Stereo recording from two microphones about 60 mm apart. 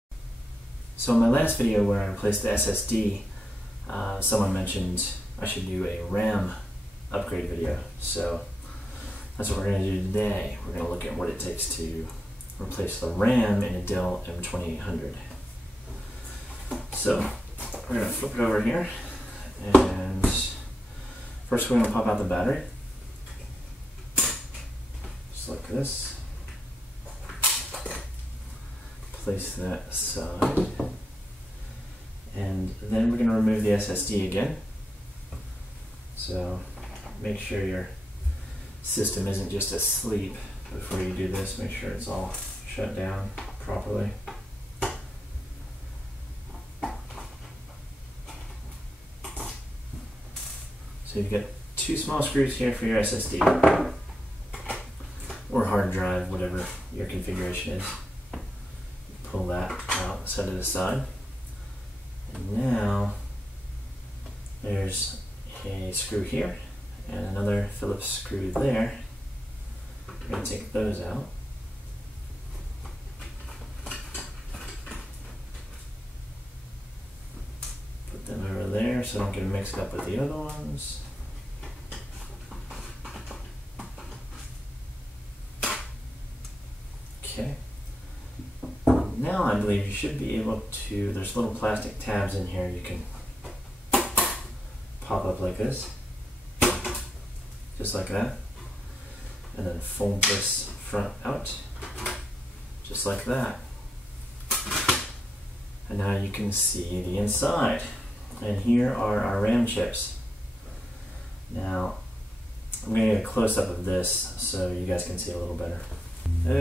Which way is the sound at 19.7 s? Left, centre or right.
Centre.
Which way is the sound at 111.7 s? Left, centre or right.
Centre.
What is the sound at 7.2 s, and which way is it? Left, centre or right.
A man's voice, centre.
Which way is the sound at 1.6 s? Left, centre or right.
Centre.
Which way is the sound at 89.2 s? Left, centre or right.
Centre.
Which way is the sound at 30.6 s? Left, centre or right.
Centre.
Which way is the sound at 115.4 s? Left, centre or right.
Centre.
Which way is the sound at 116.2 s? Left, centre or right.
Centre.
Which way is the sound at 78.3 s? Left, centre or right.
Centre.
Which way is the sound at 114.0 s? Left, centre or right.
Left.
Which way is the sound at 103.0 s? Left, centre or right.
Centre.